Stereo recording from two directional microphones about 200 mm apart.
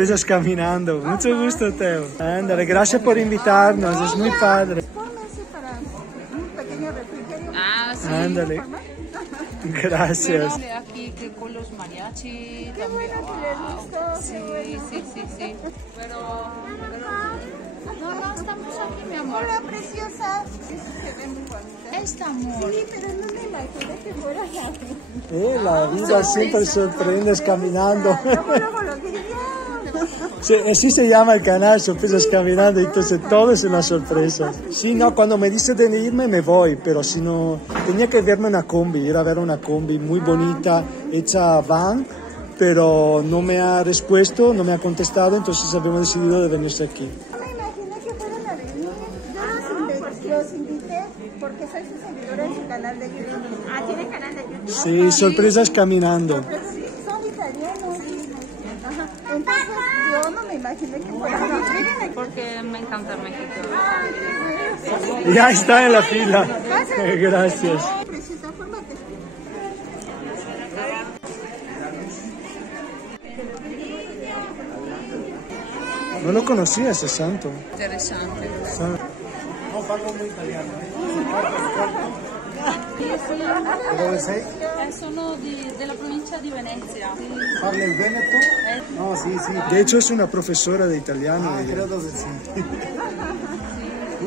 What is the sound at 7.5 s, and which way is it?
Music, 30° left (ahead or behind).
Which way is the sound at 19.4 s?
15° right (ahead or behind).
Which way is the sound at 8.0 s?
10° left (ahead or behind).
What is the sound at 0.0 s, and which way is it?
Speech, centre (ahead or behind).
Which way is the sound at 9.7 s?
5° left (ahead or behind).